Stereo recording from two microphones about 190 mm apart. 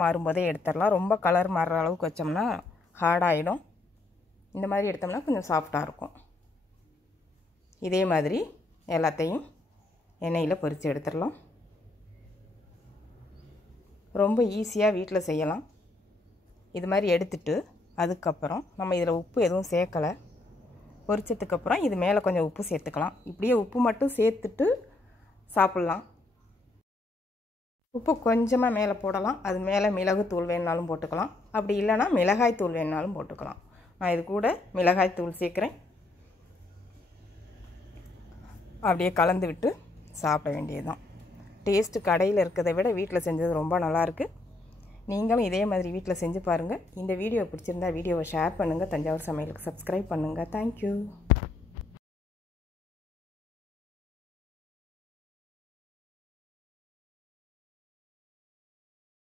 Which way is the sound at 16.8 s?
15° left (ahead or behind).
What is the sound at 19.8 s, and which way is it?
A woman's voice, 15° left (ahead or behind).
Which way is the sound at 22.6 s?
Centre (ahead or behind).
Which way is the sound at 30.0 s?
15° left (ahead or behind).